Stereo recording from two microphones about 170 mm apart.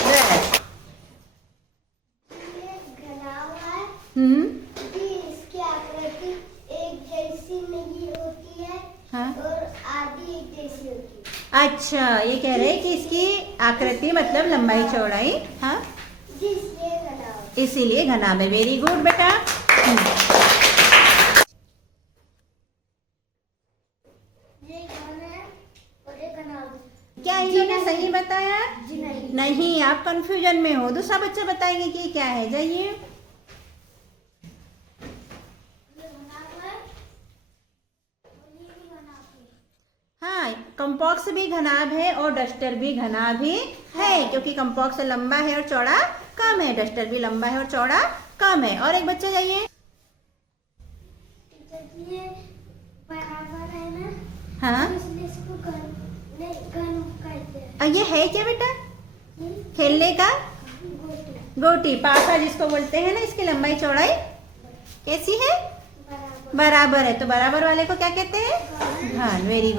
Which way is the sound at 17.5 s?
20° right (ahead or behind).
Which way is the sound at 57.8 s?
20° right (ahead or behind).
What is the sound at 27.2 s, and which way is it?
A child's voice, 20° right (ahead or behind).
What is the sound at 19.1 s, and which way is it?
Clapping, 20° right (ahead or behind).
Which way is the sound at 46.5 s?
20° right (ahead or behind).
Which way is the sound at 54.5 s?
15° right (ahead or behind).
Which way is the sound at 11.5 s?
20° right (ahead or behind).